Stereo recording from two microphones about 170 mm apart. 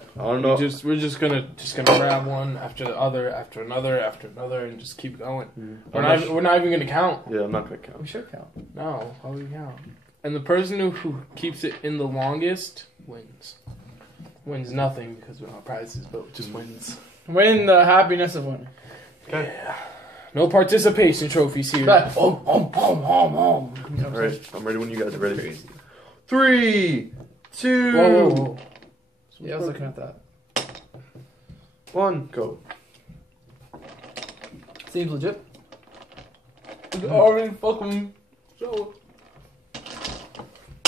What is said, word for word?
I don't know. We're just, we're just gonna just gonna grab one after the other, after another, after another, and just keep going. Mm. We're not, not we're not even gonna count. Yeah, I'm not gonna count. We should count. No, how do we count? And the person who, who keeps it in the longest wins. Wins nothing because we don't have prizes, but just wins. Win the happiness of winning. Okay. Yeah. No participation trophies here. But, oh, oh, oh, oh, oh. All right, I'm ready when you guys are ready. Crazy. Three, two. Whoa, whoa, whoa. Yeah, I was looking at that. One, go. Seems legit. It's already fucking so.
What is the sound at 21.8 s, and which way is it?
Speech, 10° right (ahead or behind).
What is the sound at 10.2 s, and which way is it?
A man's voice, 10° left (ahead or behind).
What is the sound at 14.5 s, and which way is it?
A man's voice, 10° left (ahead or behind).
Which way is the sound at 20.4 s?
10° left (ahead or behind).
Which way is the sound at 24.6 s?
5° left (ahead or behind).